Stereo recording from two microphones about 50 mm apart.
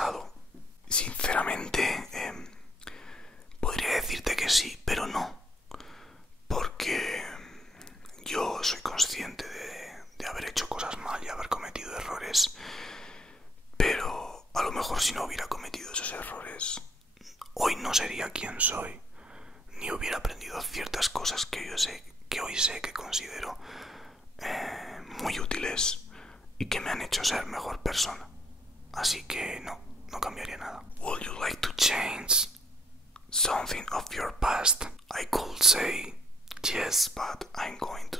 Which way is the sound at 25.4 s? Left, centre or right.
Centre.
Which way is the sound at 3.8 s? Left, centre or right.
Centre.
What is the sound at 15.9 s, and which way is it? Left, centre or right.
Whispering, left.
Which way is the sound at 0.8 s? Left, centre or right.
Left.